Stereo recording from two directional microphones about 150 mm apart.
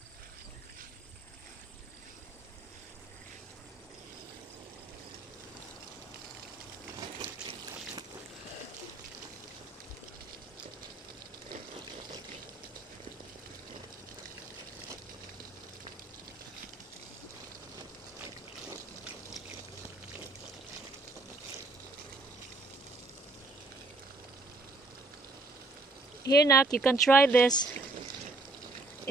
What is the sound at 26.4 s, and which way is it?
Speech, 20° left (ahead or behind).